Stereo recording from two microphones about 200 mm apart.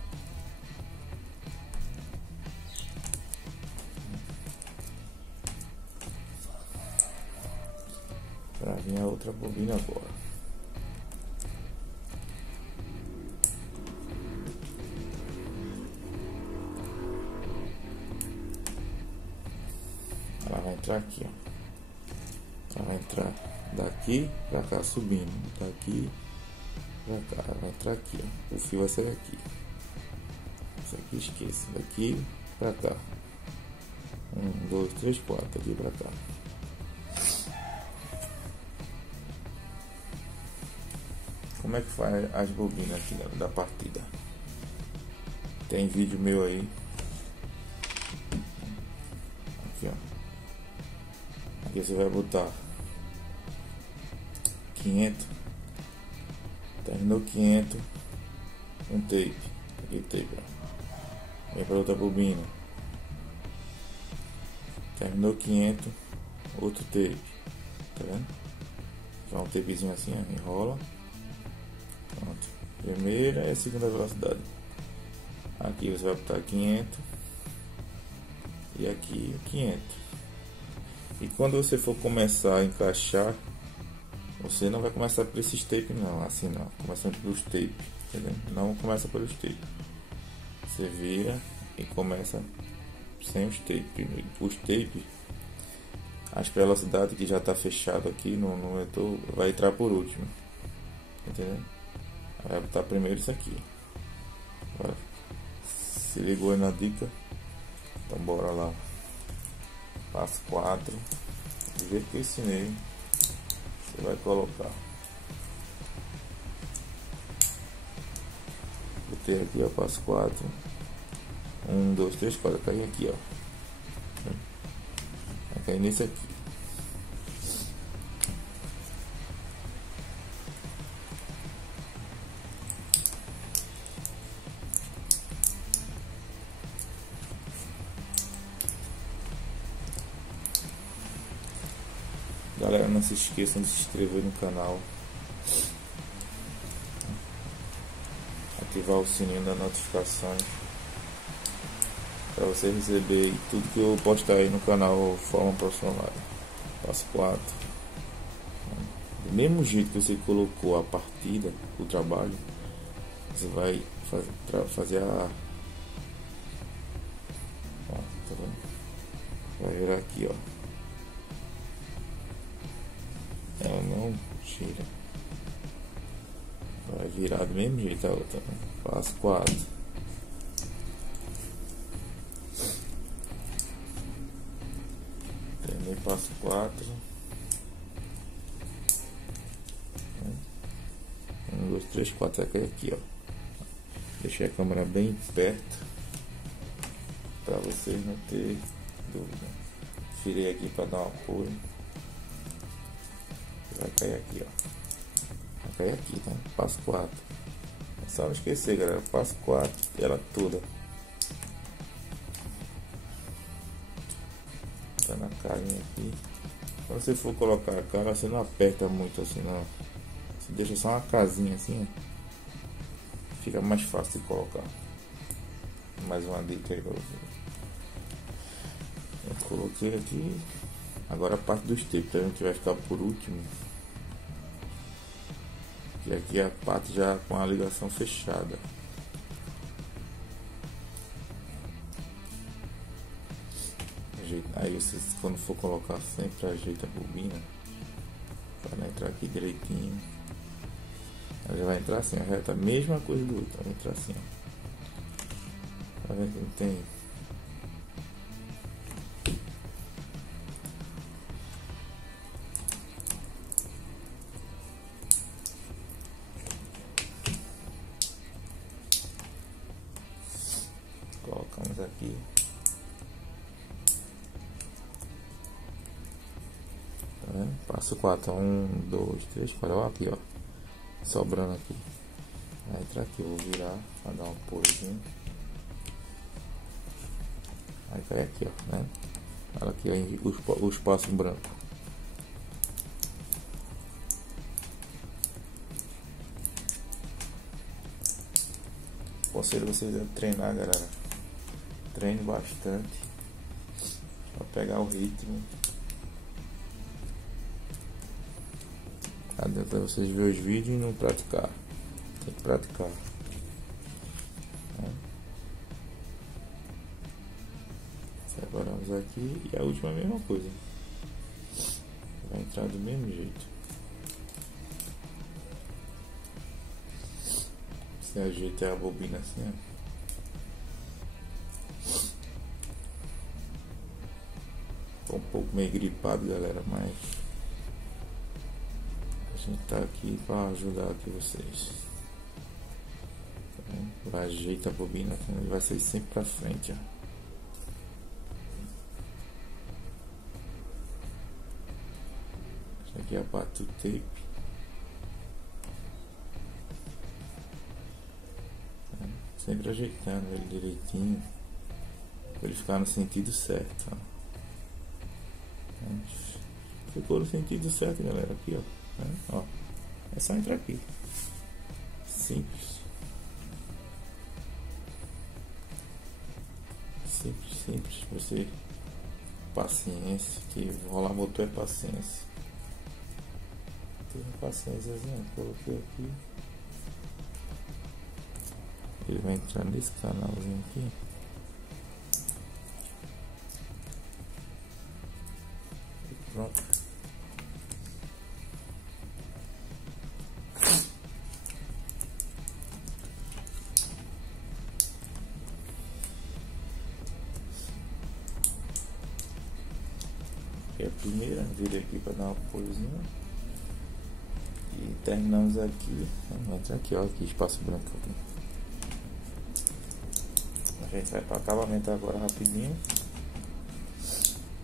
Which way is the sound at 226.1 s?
20° right (ahead or behind).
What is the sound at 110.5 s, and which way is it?
Speech, 20° right (ahead or behind).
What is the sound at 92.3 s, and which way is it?
Speech, 20° right (ahead or behind).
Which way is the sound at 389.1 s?
25° right (ahead or behind).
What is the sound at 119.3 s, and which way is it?
Speech, 20° right (ahead or behind).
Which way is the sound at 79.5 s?
30° right (ahead or behind).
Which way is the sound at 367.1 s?
25° right (ahead or behind).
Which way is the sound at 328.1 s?
25° right (ahead or behind).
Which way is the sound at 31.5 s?
30° right (ahead or behind).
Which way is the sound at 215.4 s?
30° right (ahead or behind).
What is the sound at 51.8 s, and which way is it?
Speech, 25° right (ahead or behind).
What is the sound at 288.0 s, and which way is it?
Speech, 25° right (ahead or behind).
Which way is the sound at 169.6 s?
35° right (ahead or behind).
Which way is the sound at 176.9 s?
30° right (ahead or behind).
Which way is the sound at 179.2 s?
30° right (ahead or behind).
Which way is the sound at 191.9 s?
25° right (ahead or behind).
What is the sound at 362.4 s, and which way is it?
Speech, 25° right (ahead or behind).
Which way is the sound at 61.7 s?
30° right (ahead or behind).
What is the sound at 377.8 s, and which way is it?
Speech, 25° right (ahead or behind).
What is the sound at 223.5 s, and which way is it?
Speech, 25° right (ahead or behind).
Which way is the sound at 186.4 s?
20° right (ahead or behind).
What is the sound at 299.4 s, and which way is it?
Speech, 15° right (ahead or behind).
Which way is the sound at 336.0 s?
25° right (ahead or behind).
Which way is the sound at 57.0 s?
25° right (ahead or behind).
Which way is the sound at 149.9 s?
10° right (ahead or behind).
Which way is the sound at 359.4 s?
25° right (ahead or behind).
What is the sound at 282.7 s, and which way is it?
Music, 25° right (ahead or behind).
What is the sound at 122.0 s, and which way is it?
Speech, 30° right (ahead or behind).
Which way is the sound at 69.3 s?
30° right (ahead or behind).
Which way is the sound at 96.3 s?
25° right (ahead or behind).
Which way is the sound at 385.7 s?
20° right (ahead or behind).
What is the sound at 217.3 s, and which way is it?
Speech, 30° right (ahead or behind).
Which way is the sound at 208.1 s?
15° right (ahead or behind).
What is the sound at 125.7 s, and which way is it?
Speech, 25° right (ahead or behind).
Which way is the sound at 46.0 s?
25° right (ahead or behind).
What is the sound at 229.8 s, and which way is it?
Speech, 25° right (ahead or behind).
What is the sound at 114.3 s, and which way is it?
Speech, 20° right (ahead or behind).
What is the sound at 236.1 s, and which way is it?
Speech, 25° right (ahead or behind).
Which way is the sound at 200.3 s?
20° right (ahead or behind).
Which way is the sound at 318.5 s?
25° right (ahead or behind).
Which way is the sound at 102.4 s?
25° right (ahead or behind).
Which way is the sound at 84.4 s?
25° right (ahead or behind).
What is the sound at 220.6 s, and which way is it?
Speech, 30° right (ahead or behind).